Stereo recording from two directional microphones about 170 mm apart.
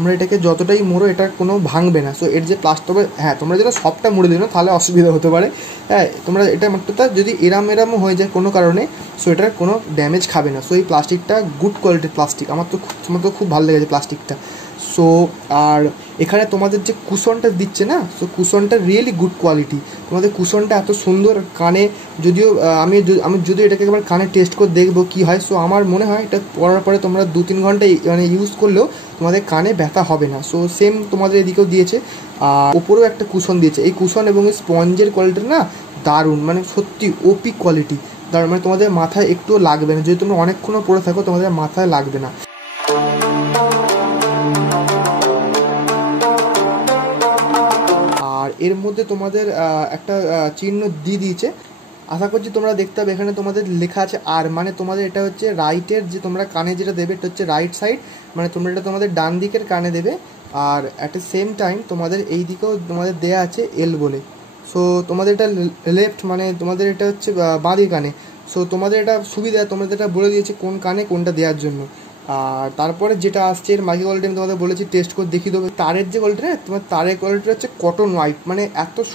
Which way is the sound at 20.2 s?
25° right (ahead or behind).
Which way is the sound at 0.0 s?
20° right (ahead or behind).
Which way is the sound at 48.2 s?
25° right (ahead or behind).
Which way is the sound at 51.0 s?
20° right (ahead or behind).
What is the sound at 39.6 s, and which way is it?
Speech, 20° right (ahead or behind).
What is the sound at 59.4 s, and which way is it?
Speech, 20° right (ahead or behind).